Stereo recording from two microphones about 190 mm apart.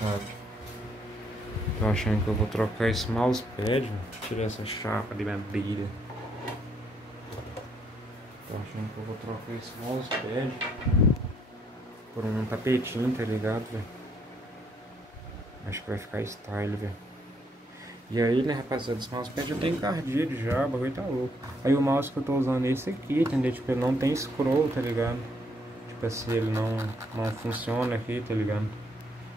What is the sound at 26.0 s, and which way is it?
Speech, 15° right (ahead or behind).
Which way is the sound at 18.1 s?
20° right (ahead or behind).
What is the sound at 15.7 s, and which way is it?
Speech, 15° right (ahead or behind).